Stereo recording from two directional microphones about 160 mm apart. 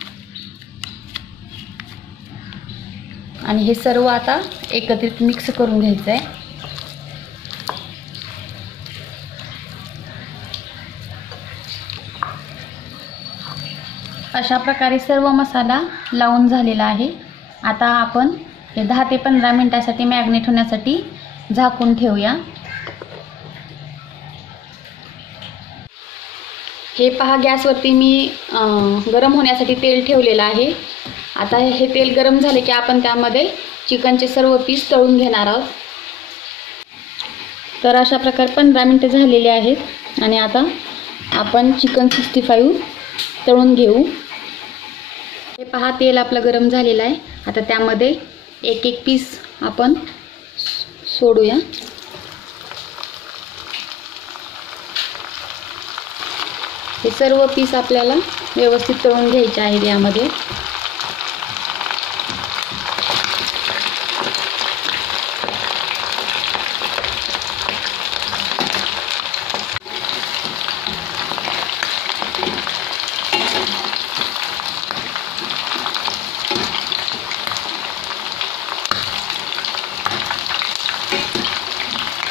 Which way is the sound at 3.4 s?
15° right (ahead or behind).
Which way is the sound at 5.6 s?
5° right (ahead or behind).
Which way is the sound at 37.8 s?
30° left (ahead or behind).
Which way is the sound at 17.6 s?
15° right (ahead or behind).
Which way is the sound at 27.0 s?
45° left (ahead or behind).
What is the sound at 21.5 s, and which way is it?
A woman's voice, 15° right (ahead or behind).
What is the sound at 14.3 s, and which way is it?
A woman's voice, 10° right (ahead or behind).